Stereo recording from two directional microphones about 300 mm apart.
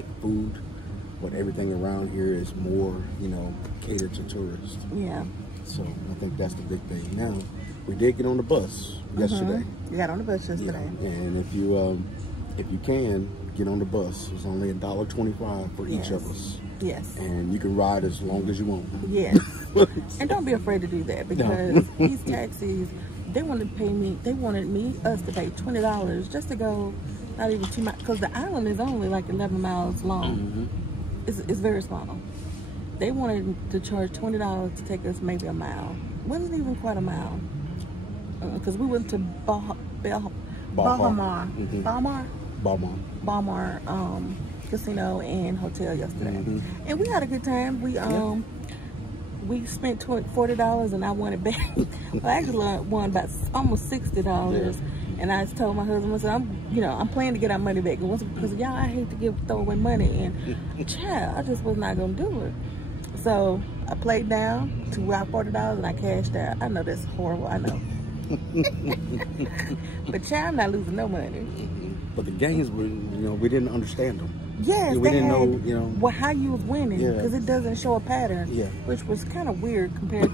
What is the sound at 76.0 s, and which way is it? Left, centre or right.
A woman's voice, centre.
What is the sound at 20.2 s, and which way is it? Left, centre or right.
Speech, centre.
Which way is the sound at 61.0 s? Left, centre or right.
Centre.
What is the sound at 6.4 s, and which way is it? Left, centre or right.
A man's voice, centre.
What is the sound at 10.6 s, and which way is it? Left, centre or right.
A man's voice, centre.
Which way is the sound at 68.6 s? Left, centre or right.
Centre.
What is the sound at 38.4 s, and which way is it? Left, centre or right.
Speech, centre.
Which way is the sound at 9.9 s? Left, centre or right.
Centre.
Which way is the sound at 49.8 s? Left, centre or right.
Centre.